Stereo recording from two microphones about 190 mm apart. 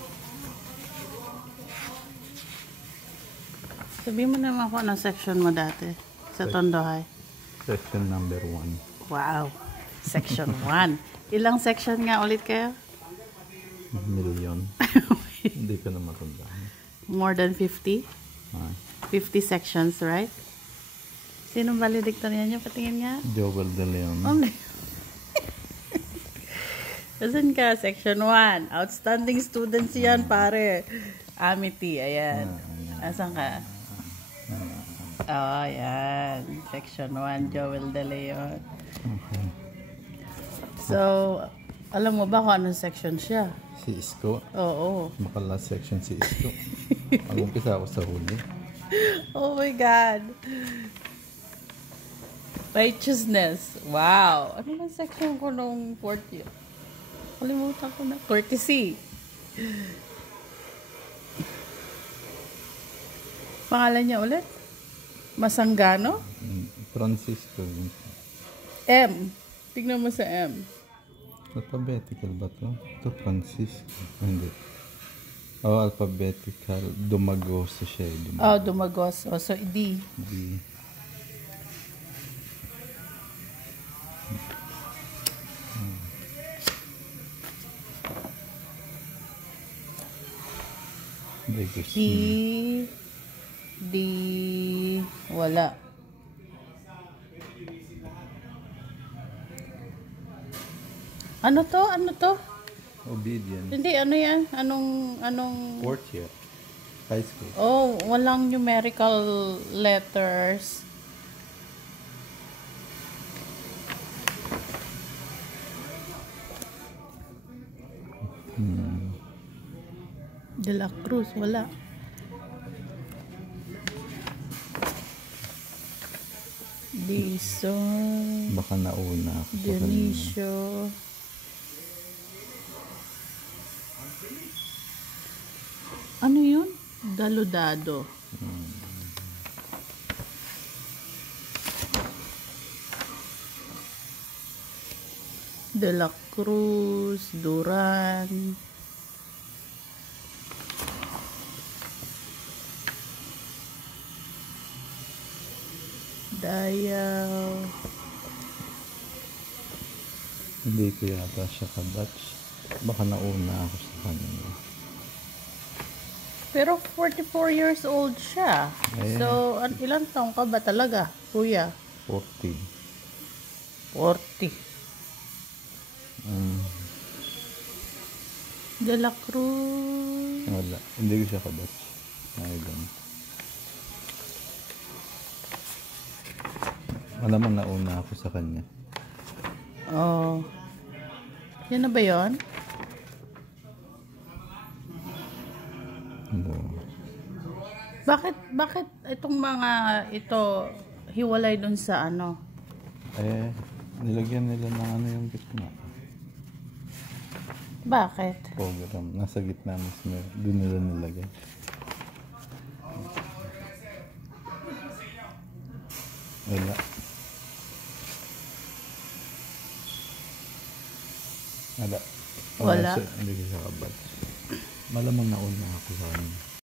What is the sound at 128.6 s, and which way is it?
Speech, 20° right (ahead or behind).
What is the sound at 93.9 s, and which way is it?
Speech, 20° right (ahead or behind).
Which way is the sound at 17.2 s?
5° right (ahead or behind).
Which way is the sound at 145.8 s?
15° right (ahead or behind).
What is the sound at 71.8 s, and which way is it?
Speech, 35° right (ahead or behind).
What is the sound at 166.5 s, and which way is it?
Speech, 20° right (ahead or behind).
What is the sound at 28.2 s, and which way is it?
Speech, 10° right (ahead or behind).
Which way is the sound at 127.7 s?
35° right (ahead or behind).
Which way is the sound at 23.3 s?
15° right (ahead or behind).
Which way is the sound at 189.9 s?
20° right (ahead or behind).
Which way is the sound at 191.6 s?
20° right (ahead or behind).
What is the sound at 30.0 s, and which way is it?
Speech, 15° right (ahead or behind).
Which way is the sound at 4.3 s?
10° right (ahead or behind).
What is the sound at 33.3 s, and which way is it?
Speech, centre (ahead or behind).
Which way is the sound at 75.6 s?
30° right (ahead or behind).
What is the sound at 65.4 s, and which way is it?
Speech, 20° right (ahead or behind).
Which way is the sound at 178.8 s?
20° right (ahead or behind).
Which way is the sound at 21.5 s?
10° right (ahead or behind).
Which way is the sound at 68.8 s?
15° right (ahead or behind).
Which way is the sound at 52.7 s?
20° right (ahead or behind).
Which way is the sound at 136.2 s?
30° right (ahead or behind).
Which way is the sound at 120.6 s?
25° right (ahead or behind).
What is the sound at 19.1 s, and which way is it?
Speech, 5° right (ahead or behind).